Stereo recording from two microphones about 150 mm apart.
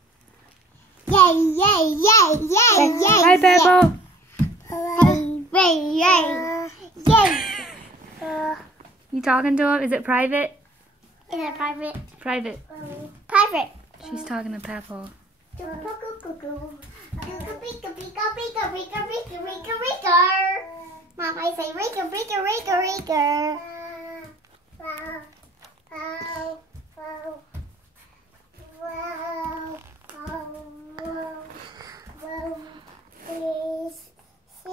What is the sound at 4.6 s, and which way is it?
Child singing, 20° left (ahead or behind).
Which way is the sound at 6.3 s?
20° left (ahead or behind).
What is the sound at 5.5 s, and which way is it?
Child singing, 5° left (ahead or behind).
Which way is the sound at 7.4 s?
Centre (ahead or behind).